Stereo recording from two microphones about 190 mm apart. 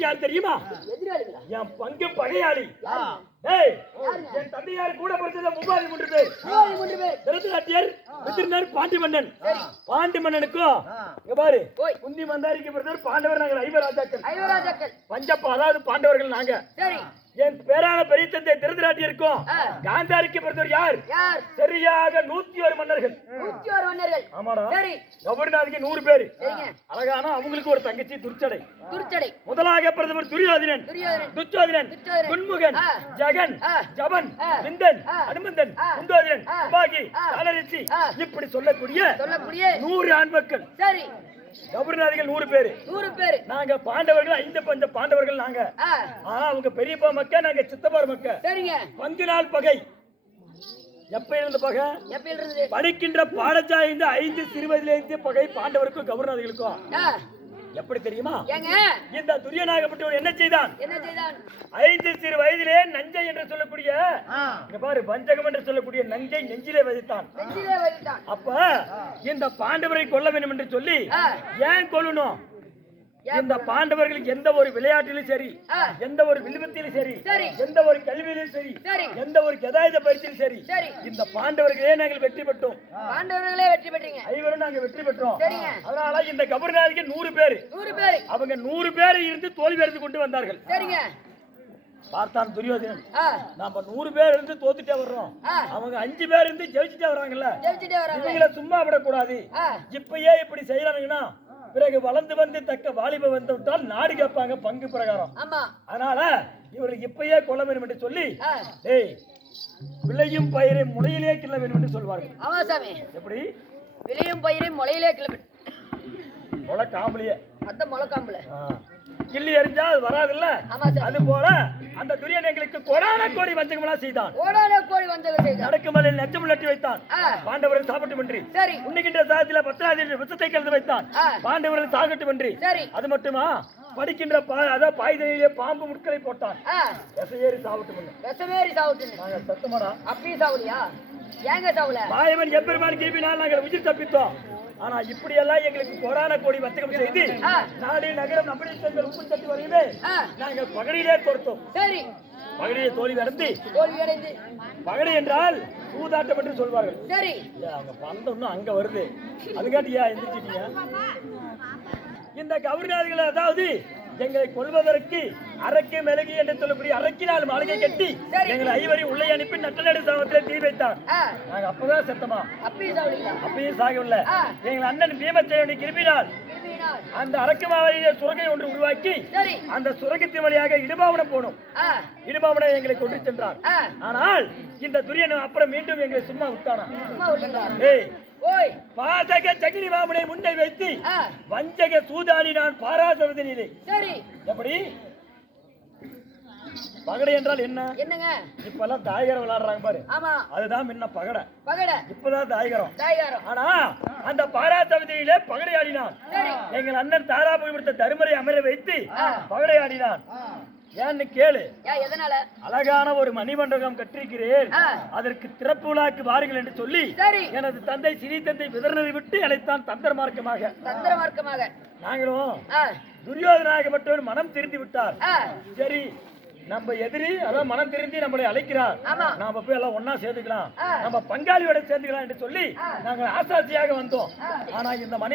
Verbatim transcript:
யார் தெரியுமா? என் பங்கு பகையாளி. என் தந்தையார் கூட பிறந்தது மூவாயிரம் மூன்று பேர். திருநாட்டியர் வித்திருந்தார் பாண்டி மன்னன். பாண்டி மன்னனுக்கும் பாரு குந்தி மந்தாரிக்கு பிறந்தவர் பாண்டவர். நாங்கள் ஐவராஜாக்கள். ஐவராஜாக்கள் பஞ்சப்பா, அதாவது பாண்டவர்கள் நாங்க. என் பேரான பெரிய தந்தை திருநாட்டியருக்கும் காந்தாரிக்கு பிறந்தவர் யார்? சரியாக நூத்தி ஒரு மன்னர்கள். நூத்தி ஒரு மன்னர்கள். ஆமாடா. சரி, கபடிநாதிக்கு நூறு பேரு. அழகான அவங்களுக்கு ஒரு தங்கச்சி துர்ச்சடை. துர்ச்சடை முதலாக பிறந்தவர் துரியோதனன், துச்சோதனன், குன்முகன், ஜகன், ஜபன், விந்தன், அனுமந்தன், குந்தோதனன், உபாகி, காலரிச்சி, இப்படி சொல்லக்கூடிய சொல்லக்கூடிய நூறு ஆண் மக்கள். சரி, கபடிநாதிகள் நூறு பேரு. நூறு பேரு. நாங்க பாண்டவர்கள் ஐந்து பஞ்ச பாண்டவர்கள் நாங்க. ஆனா அவங்க பெரியப்பா மக்க, நாங்க சித்தப்பார் மக்க. சரிங்க. பங்கு நாள் பகை எப்ப இருந்து பகை? எப்ப இருந்து? படிக்கின்ற பாடசாலை இந்த ஐந்து சிறுவதில இருந்து பகை பாண்டவருக்கும் கபடிநாதிகளுக்கும். எப்படி தெரியுமா? இந்த துரியனாகப்பட்டவர் என்ன செய்தான்? என்ன செய்தான்? ஐந்து சிறு வயதிலே நஞ்சை என்று சொல்லக்கூடிய பாரு பஞ்சகம் என்று சொல்லக்கூடிய நஞ்சை நெஞ்சிலே வதித்தான். அப்ப இந்த பாண்டவரை கொல்ல வேண்டும் என்று சொல்லி ஏன் கொல்லணும்? இந்த பாண்டவர்களுக்கு எந்த ஒரு விளையாட்டிலும் சரி, எந்த ஒரு வில்வித்திலும் சரி, எந்த ஒரு கல்வியிலும் சரி, எந்த ஒரு கதாயுத பயிற்சியிலும் சரி, இந்த பாண்டவர்களே நாங்கள் வெற்றி பெற்றோம். பாண்டவர்களே வெற்றி பெற்றீங்க. ஐவரும் நாங்க வெற்றி பெற்றோம். அதனால இந்த கபடிநாதிக்கு நூறு பேரு. நூறு பேரு. அவங்க நூறு பேர் இருந்து தோல்வி அடைந்து கொண்டு வந்தார்கள். சரிங்க. பார்த்தான் துரியோதனன், நாம நூறு பேர் இருந்து தோத்துட்டே வர்றோம், அவங்க அஞ்சு பேர் இருந்து ஜெயிச்சுட்டே வர்றாங்கல்ல, இவங்களை சும்மா விடக்கூடாது. இப்பயே இப்படி செய்யறாங்கன்னா பிறகு வளர்ந்து வந்து தக்க வாலிப வந்து விட்டால் நாடு கேட்பாங்க பங்கு பிரகாரம். அதனால இவருக்கு இப்பயே கொல்ல வேண்டும் என்று சொல்லி ஏய் விளையும் பயிரை முளையிலே கிள்ள வேண்டும் என்று சொல்வார்கள். ஆமா சாமி. எப்படி? விளையும் பயிரை முளையிலே கிள்ள வேண்டும். முளை காம்பளியே அத முளை காம்பள கிள்ளி எறிஞ்சா அது வராதுல்ல. அது போல அந்த துரியனுக்கு கோடான கோடி வஞ்சகமெல்லாம் செய்தான். கோடான கோடி வஞ்சகம் செய்தான். நடக்குமலை நெஞ்சம் நட்டி வைத்தான். பாண்டவர்கள் சாப்பிட்டுமின்றி உண்ணுகின்ற சாதத்தில பத்திராதி விஷத்தை கலந்து வைத்தான். பாண்டவர்கள் சாகட்டுமின்றி. அது மட்டுமா படிக்கின்ற அதாவது பாய்தலிலே பாம்பு முட்களை போட்டான். விசையேறி சாப்பிட்டு விசையேறி சாப்பிட்டு சத்தமாடா அப்படி சாவுலியா? ஏங்க சாவுல? மாயவன் எம்பெருமான் கிருபினால் நாங்கள் உயிர் தப்பித்தோம். ஆனா இப்படி எல்லாம் எங்களுக்கு கோடான கோடி வர்த்தகம் செய்து நாடு நகரம் அப்படி சென்ற உப்பு தட்டி வரையுமே நாங்கள் பகடியிலே தோர்த்தோம். சரி, பகடியை தோல்வி அடைந்து தோல்வி அடைந்து பகடி என்றால் சூதாட்டம் என்று சொல்வார்கள். சரி, அவங்க பந்தம் அங்க வருது. அதுக்காட்டியா எந்திரிச்சிட்டீங்க? இந்த கபடிநாதிகளை அதாவது எங்களை கொள்வதற்கு அரக்கை மிளகி என்று சொல்லக்கூடிய அரக்கினால் மாளிகை கட்டி எங்களை ஐவரையும் உள்ளே அனுப்பி நட்டநடு சாமத்திலே தீ வைத்தார். நாங்க அப்பதான் செத்தமா? அப்பயும் சாகவில்லை. எங்கள் அண்ணன் பீமச்சேவனை கிருப்பினார் அந்த அரக்கமாவைய சுரகை ஒன்று உருவாக்கி அந்த சுரகத்தின் வழியாக இடுபாவனம் போனோம். இடுபாவனம் எங்களை கொண்டு சென்றார். ஆனால் இந்த துரியன் அப்புறம் மீண்டும் எங்களை சும்மா விட்டானா? பாதக சகினி மாமனை முன்னை வைத்து வஞ்சக சூதாடி நான் பாராசவதனிலே. சரி, எப்படி? பகடை என்றால் என்ன? என்னங்க? இப்பெல்லாம் தாயகரம் விளையாடுறாங்க பாரு. ஆமா, அதுதான் முன்ன பகடை. பகடை இப்பதான் தாயகரம். தாயகரம். ஆனா அந்த பாராசவதனிலே பகடை ஆடினான். எங்கள் அண்ணன் தாராபுரி கொடுத்த தருமரை அமர வைத்து பகடை ஆடினான். ஏன்னு கேளு. எதனால? அழகான ஒரு மணிமண்டபம் கட்டிருக்கிறேன், அதற்கு திறப்பு விழாக்கு வாருங்கள் என்று சொல்லி எனது தந்தை சிறி தந்தை விதரனை விட்டு அழைத்தான். தந்திர மார்க்கமாக தந்திர மார்க்கமாக நாங்களும் துரியோதனாகப்பட்டவர் மனம் திருந்தி விட்டார். சரி, நம்ம எதிரி அதான் மனம் திருந்தி நம்மளை அழைக்கிறார், நாம போய் எல்லாம் ஒன்னா சேர்ந்துக்கலாம், நம்ம பங்காளியோட சேர்ந்துக்கலாம் என்று சொல்லி நாங்கள் ஆசாசியாக வந்தோம். ஆனா இந்த மணி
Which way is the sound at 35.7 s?
10° right (ahead or behind).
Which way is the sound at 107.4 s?
5° right (ahead or behind).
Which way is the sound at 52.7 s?
5° left (ahead or behind).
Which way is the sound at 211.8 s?
5° right (ahead or behind).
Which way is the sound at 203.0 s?
10° right (ahead or behind).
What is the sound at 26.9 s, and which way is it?
A man's voice, centre (ahead or behind).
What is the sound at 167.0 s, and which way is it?
A man's voice, 5° left (ahead or behind).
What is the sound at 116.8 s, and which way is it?
A man's voice, 5° right (ahead or behind).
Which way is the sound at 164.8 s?
10° left (ahead or behind).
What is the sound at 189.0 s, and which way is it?
A man's voice, centre (ahead or behind).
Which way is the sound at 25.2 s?
5° left (ahead or behind).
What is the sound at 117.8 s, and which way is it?
Speech, 5° right (ahead or behind).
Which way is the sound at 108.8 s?
5° left (ahead or behind).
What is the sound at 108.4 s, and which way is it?
A woman's voice, 10° right (ahead or behind).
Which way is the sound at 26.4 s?
10° right (ahead or behind).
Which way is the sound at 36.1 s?
10° left (ahead or behind).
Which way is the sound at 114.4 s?
Centre (ahead or behind).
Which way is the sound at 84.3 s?
15° right (ahead or behind).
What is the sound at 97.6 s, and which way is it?
A woman's voice, 5° right (ahead or behind).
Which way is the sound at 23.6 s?
10° right (ahead or behind).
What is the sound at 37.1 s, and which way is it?
A man's voice, 15° right (ahead or behind).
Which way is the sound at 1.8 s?
10° right (ahead or behind).